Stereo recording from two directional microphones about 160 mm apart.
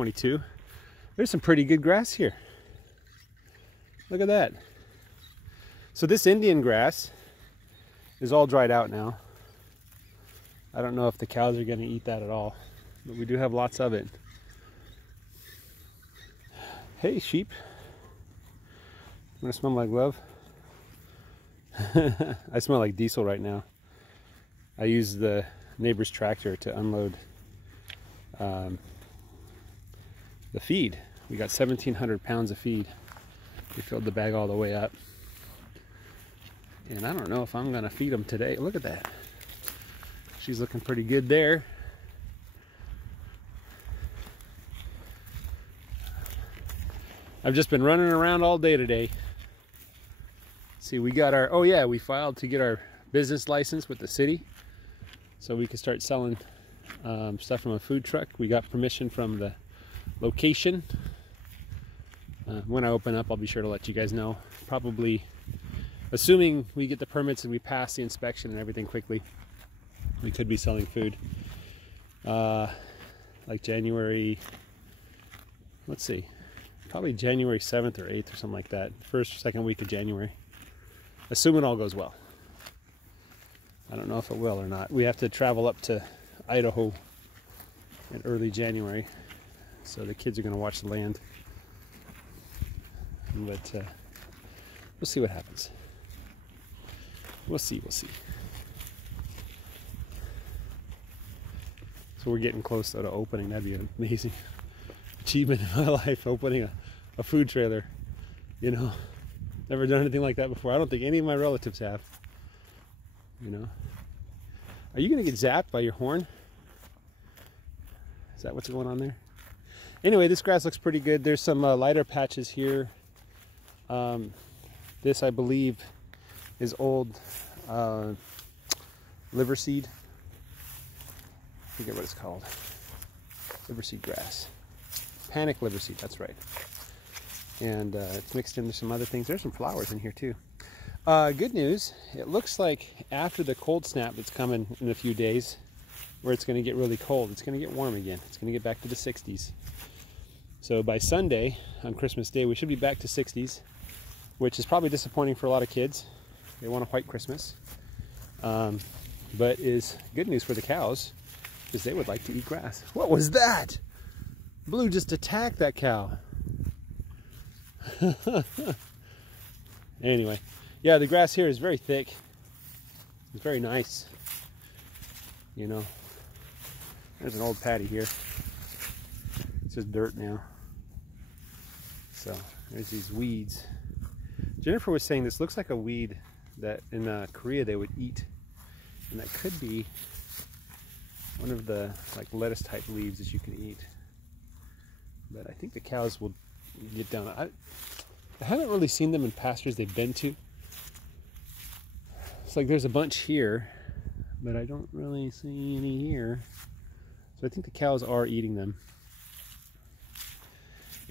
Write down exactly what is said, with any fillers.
twenty-two. There's some pretty good grass here. Look at that. So this Indian grass is all dried out now. I don't know if the cows are going to eat that at all, but we do have lots of it. Hey, sheep. You want to smell my glove? I smell like diesel right now. I use the neighbor's tractor to unload um, the feed. We got seventeen hundred pounds of feed. We filled the bag all the way up. And I don't know if I'm going to feed them today. Look at that. She's looking pretty good there. I've just been running around all day today. See, we got our, oh yeah, we filed to get our business license with the city so we can start selling um, stuff from a food truck. We got permission from the location. Uh, when I open up, I'll be sure to let you guys know. Probably, assuming we get the permits and we pass the inspection and everything quickly, we could be selling food uh, like January, let's see, probably January seventh or eighth or something like that. First or second week of January. Assuming all goes well. I don't know if it will or not. We have to travel up to Idaho in early January. So the kids are going to watch the land. But uh, we'll see what happens. We'll see, we'll see. So we're getting close though to opening. That'd be an amazing achievement in my life, opening a, a food trailer. You know, never done anything like that before. I don't think any of my relatives have. You know. Are you going to get zapped by your horn? Is that what's going on there? Anyway, this grass looks pretty good. There's some uh, lighter patches here. Um, this, I believe, is old uh, liver seed. I forget what it's called. Liver seed grass. Panic liver seed, that's right. And uh, it's mixed into some other things. There's some flowers in here too. Uh, good news, it looks like after the cold snap that's coming in a few days, where it's going to get really cold, it's going to get warm again. It's going to get back to the sixties. So by Sunday, on Christmas Day, we should be back to sixties, which is probably disappointing for a lot of kids. They want a white Christmas. Um, but is good news for the cows, because they would like to eat grass. What was that? Blue just attacked that cow. Anyway, yeah, the grass here is very thick. It's very nice. You know, there's an old patty here. It's just dirt now. So there's these weeds. Jennifer was saying this looks like a weed that in uh, Korea they would eat, and that could be one of the like lettuce type leaves that you can eat. But I think the cows will get down. I, I haven't really seen them in pastures they've been to. It's like there's a bunch here, but I don't really see any here. So I think the cows are eating them.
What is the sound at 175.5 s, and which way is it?
Speech, 25° left (ahead or behind).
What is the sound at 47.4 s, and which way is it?
Speech, 35° left (ahead or behind).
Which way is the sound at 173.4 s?
25° left (ahead or behind).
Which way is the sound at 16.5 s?
20° left (ahead or behind).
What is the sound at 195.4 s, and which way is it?
Speech, 15° left (ahead or behind).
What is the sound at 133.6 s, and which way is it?
Speech, 25° left (ahead or behind).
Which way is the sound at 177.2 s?
20° left (ahead or behind).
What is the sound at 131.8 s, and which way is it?
Speech, 15° left (ahead or behind).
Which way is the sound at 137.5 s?
15° left (ahead or behind).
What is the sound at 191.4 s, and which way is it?
Speech, 15° left (ahead or behind).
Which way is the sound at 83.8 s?
25° left (ahead or behind).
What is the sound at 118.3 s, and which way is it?
Speech, 25° left (ahead or behind).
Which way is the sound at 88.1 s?
30° left (ahead or behind).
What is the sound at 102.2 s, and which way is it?
Speech, 30° left (ahead or behind).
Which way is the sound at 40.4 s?
25° left (ahead or behind).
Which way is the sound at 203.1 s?
25° left (ahead or behind).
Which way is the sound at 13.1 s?
10° left (ahead or behind).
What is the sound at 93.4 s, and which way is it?
Speech, 40° left (ahead or behind).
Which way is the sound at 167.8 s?
35° left (ahead or behind).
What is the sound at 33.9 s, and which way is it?
Speech, 25° left (ahead or behind).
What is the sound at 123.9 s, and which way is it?
Speech, 30° left (ahead or behind).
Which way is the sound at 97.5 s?
35° left (ahead or behind).